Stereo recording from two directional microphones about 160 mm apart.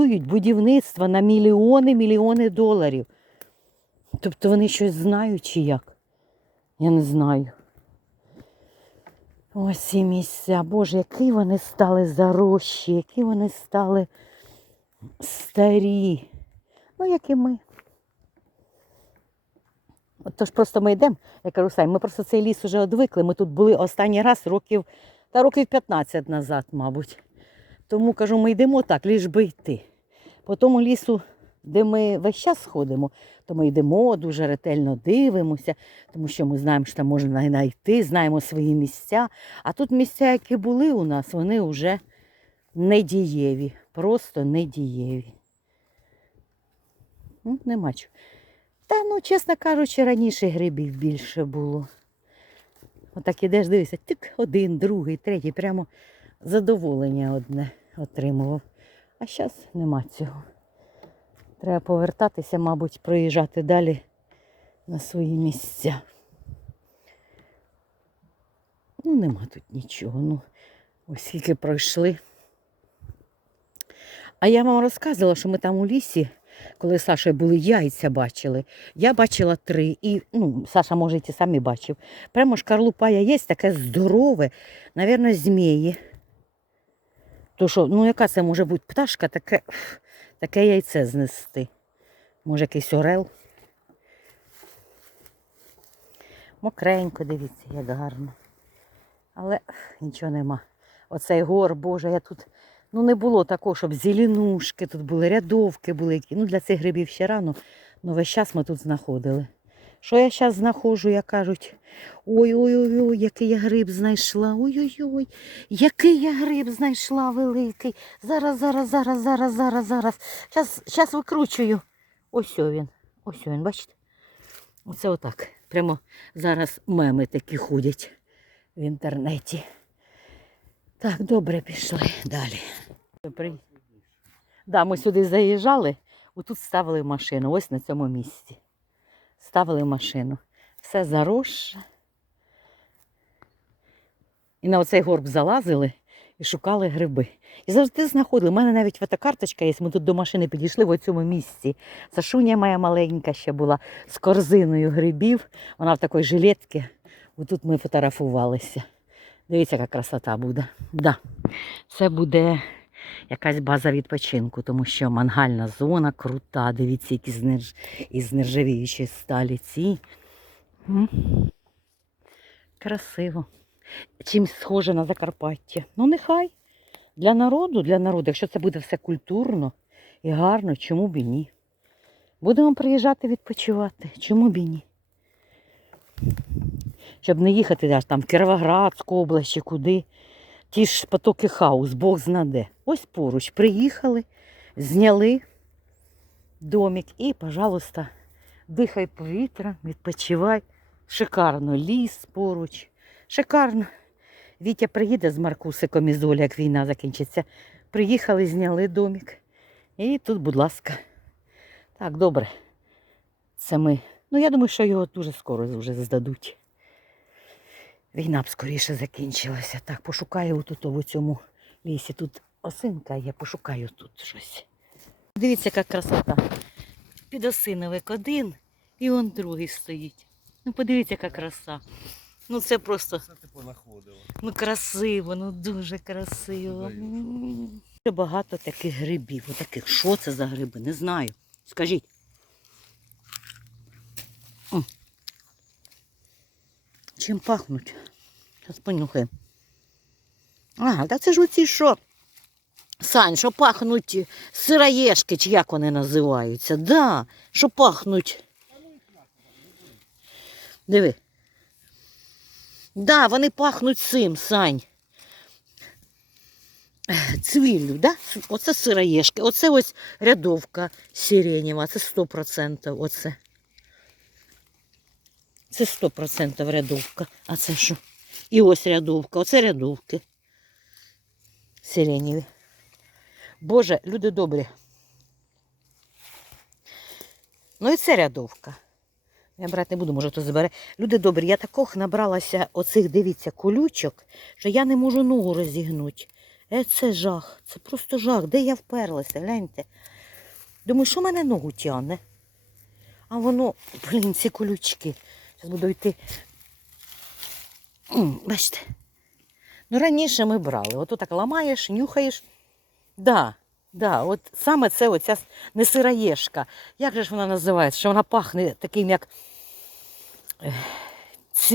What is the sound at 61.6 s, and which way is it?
Speech, 15° right (ahead or behind).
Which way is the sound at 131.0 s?
50° right (ahead or behind).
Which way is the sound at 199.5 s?
40° right (ahead or behind).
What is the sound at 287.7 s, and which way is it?
Speech, 15° right (ahead or behind).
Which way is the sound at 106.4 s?
70° right (ahead or behind).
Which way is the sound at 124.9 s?
45° right (ahead or behind).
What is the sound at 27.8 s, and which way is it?
Speech, 65° right (ahead or behind).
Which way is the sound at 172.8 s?
10° right (ahead or behind).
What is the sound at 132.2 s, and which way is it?
Speech, 15° right (ahead or behind).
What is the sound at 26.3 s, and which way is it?
Speech, 80° right.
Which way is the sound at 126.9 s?
90° right.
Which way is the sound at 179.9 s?
60° right (ahead or behind).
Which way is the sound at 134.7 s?
40° right (ahead or behind).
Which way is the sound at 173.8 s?
20° right (ahead or behind).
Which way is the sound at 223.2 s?
55° right (ahead or behind).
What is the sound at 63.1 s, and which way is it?
Speech, 35° right (ahead or behind).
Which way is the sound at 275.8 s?
40° right (ahead or behind).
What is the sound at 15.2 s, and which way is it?
Speech, 50° right (ahead or behind).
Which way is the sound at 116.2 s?
45° right (ahead or behind).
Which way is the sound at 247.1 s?
20° right (ahead or behind).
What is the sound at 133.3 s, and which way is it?
Speech, 20° right (ahead or behind).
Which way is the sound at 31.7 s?
25° right (ahead or behind).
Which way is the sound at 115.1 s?
90° right.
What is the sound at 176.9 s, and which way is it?
Speech, 30° right (ahead or behind).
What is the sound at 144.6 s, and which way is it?
Speech, 55° right (ahead or behind).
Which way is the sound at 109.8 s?
40° right (ahead or behind).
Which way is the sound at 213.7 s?
40° right (ahead or behind).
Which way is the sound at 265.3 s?
25° right (ahead or behind).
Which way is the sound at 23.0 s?
30° right (ahead or behind).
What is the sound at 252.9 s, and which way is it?
Speech, 25° right (ahead or behind).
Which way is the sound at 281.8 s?
25° right (ahead or behind).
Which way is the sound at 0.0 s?
40° right (ahead or behind).